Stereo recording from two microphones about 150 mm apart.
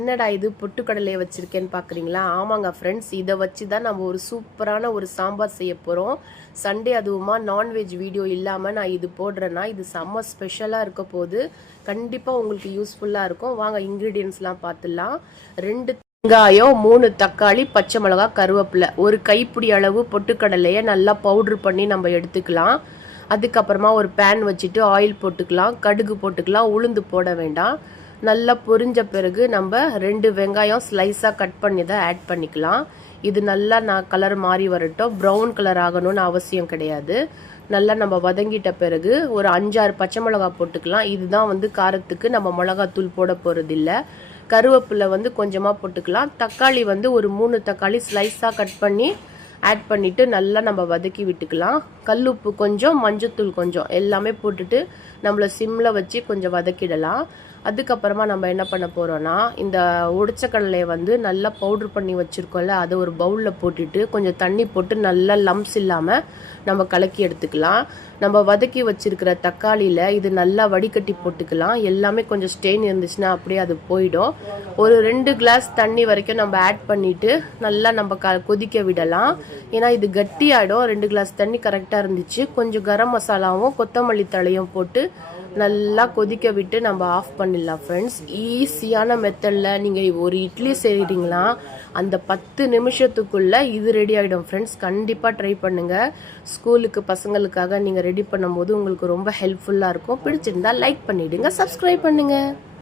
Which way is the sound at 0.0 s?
20° left (ahead or behind).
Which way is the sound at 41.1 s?
20° left (ahead or behind).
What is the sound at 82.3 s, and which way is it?
A woman's voice, 20° left (ahead or behind).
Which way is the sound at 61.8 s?
25° left (ahead or behind).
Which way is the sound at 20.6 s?
20° left (ahead or behind).